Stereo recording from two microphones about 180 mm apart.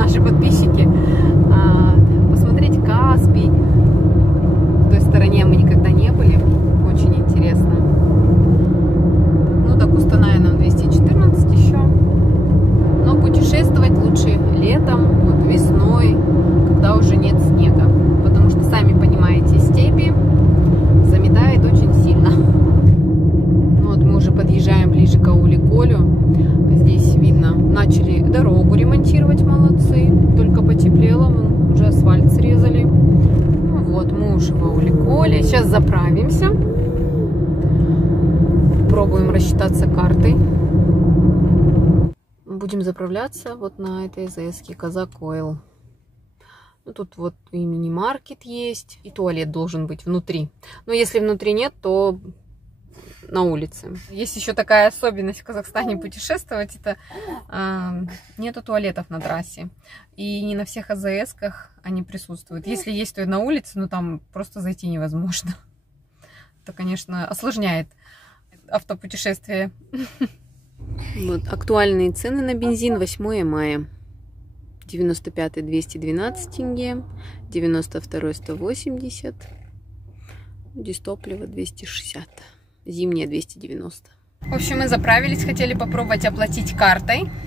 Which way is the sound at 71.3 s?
Centre (ahead or behind).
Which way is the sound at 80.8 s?
Centre (ahead or behind).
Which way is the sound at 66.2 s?
Centre (ahead or behind).